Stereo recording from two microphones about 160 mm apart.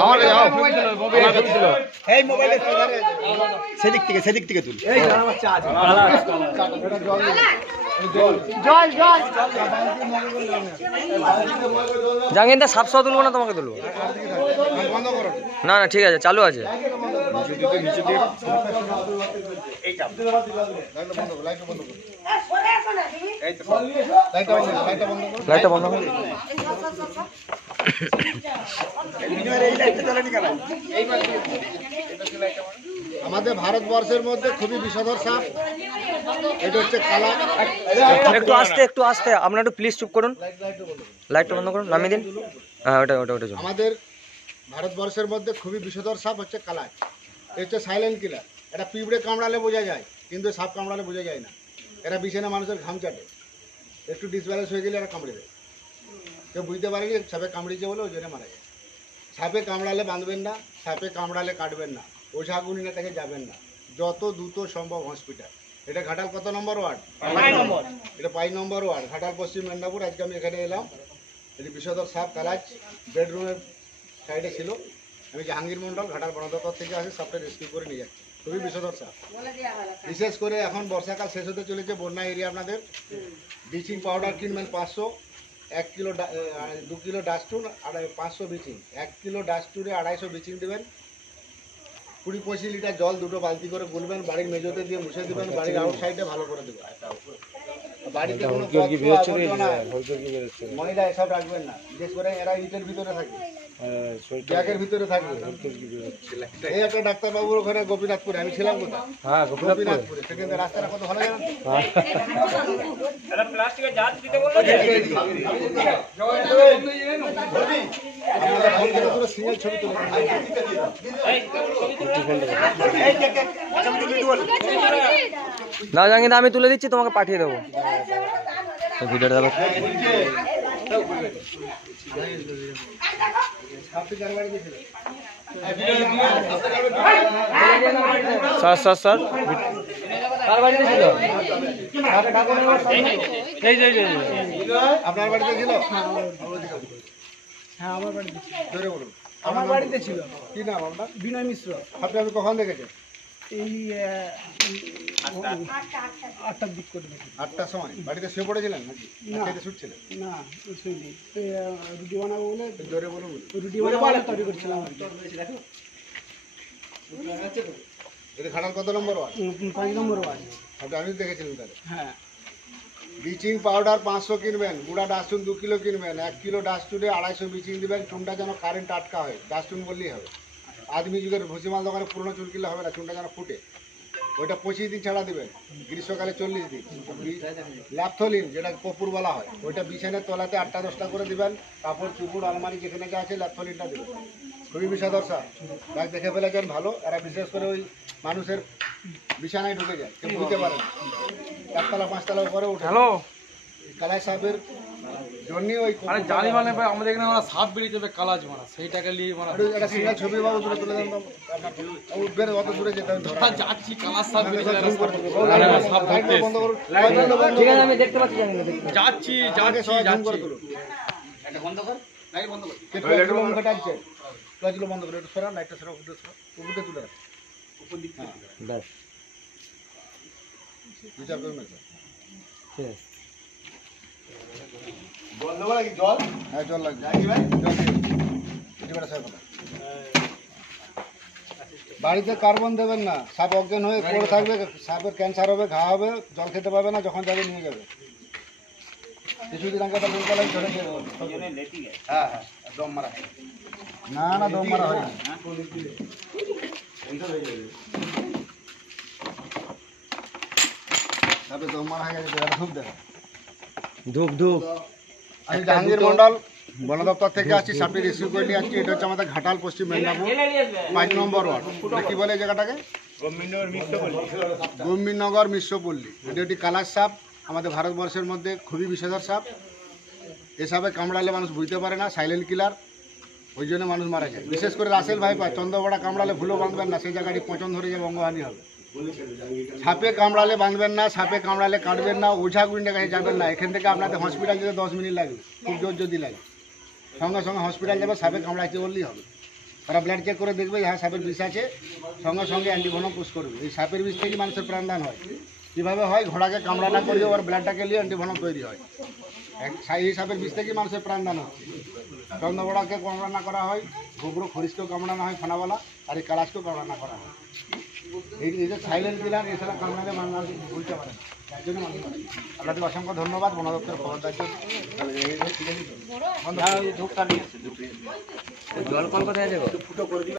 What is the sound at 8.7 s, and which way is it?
A man's voice, 20° right (ahead or behind).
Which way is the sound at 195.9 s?
15° right (ahead or behind).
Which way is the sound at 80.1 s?
Centre (ahead or behind).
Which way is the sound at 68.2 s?
Centre (ahead or behind).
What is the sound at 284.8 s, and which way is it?
A man's voice, 5° left (ahead or behind).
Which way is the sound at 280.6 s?
5° left (ahead or behind).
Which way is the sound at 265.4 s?
Centre (ahead or behind).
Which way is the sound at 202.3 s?
30° right (ahead or behind).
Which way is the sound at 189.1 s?
25° right (ahead or behind).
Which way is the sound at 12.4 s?
10° left (ahead or behind).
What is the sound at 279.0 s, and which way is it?
A man's voice, centre (ahead or behind).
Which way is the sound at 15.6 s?
5° left (ahead or behind).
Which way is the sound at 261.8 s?
5° right (ahead or behind).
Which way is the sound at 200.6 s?
50° right (ahead or behind).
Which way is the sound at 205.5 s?
15° right (ahead or behind).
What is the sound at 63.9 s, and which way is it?
Speech, centre (ahead or behind).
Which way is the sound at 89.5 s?
Centre (ahead or behind).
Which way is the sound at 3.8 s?
70° left (ahead or behind).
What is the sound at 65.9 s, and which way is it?
Speech, centre (ahead or behind).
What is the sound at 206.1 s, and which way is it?
A man's voice, centre (ahead or behind).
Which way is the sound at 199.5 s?
5° right (ahead or behind).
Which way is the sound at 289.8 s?
5° right (ahead or behind).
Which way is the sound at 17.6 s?
55° left (ahead or behind).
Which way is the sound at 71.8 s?
Centre (ahead or behind).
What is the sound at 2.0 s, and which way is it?
A man's voice, 70° left (ahead or behind).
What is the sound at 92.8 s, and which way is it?
Speech, 5° left (ahead or behind).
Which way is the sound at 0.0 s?
5° right (ahead or behind).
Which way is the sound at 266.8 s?
15° right (ahead or behind).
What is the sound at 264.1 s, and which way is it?
Speech, 80° right.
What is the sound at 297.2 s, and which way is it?
A man's voice, 5° left (ahead or behind).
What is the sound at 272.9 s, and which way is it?
Speech, 55° left (ahead or behind).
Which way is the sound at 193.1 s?
20° right (ahead or behind).